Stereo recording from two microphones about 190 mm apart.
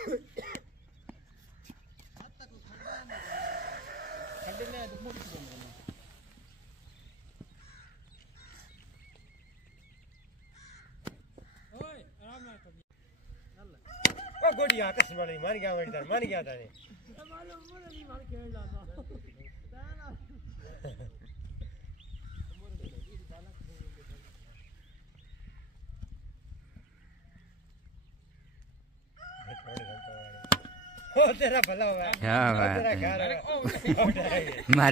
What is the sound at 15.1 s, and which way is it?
Speech, 60° left (ahead or behind).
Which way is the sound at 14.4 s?
65° left (ahead or behind).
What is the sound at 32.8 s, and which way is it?
Speech, 65° left (ahead or behind).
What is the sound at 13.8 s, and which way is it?
Honk, 35° left (ahead or behind).